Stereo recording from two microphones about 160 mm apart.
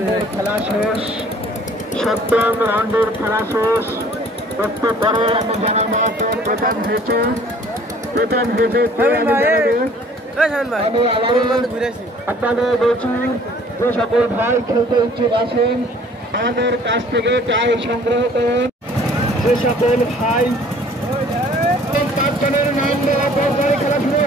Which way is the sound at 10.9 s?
35° right (ahead or behind).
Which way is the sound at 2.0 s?
5° right (ahead or behind).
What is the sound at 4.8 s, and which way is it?
Speech, 30° right (ahead or behind).